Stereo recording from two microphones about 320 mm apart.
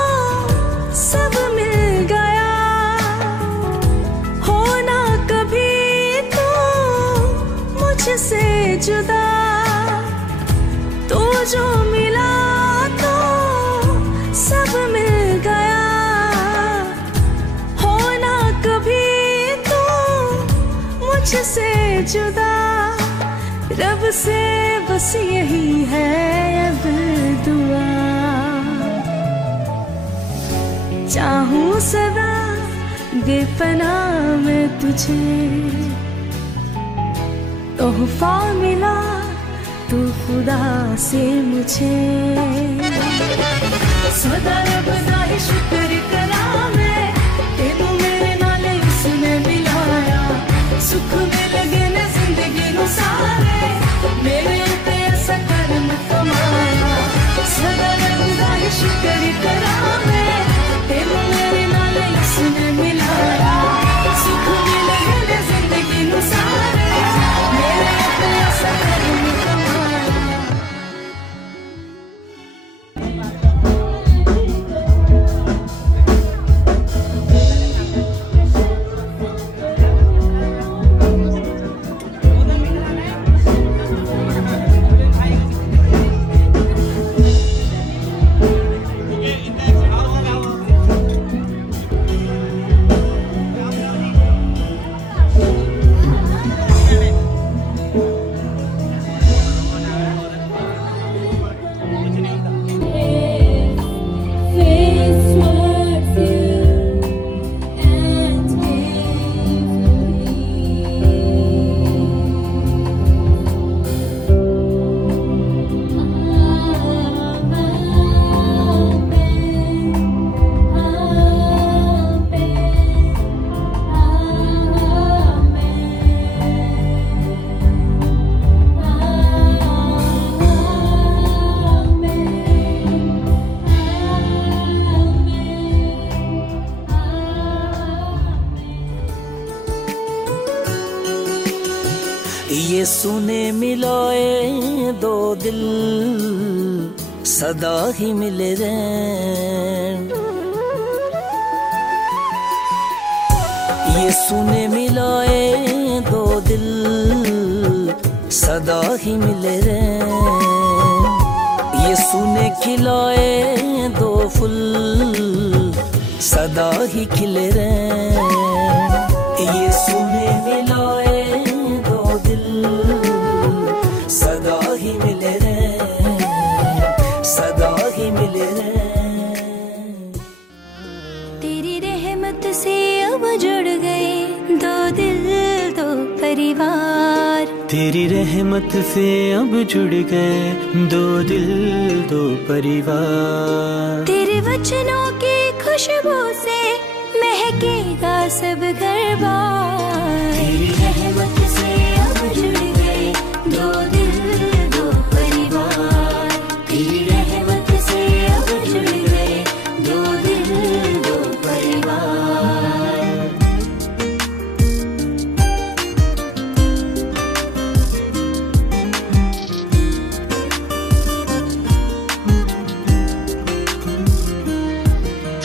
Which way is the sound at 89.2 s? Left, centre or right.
Centre.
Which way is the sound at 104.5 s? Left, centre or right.
Centre.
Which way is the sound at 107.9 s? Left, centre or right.
Centre.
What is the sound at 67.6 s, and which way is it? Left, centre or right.
Music, centre.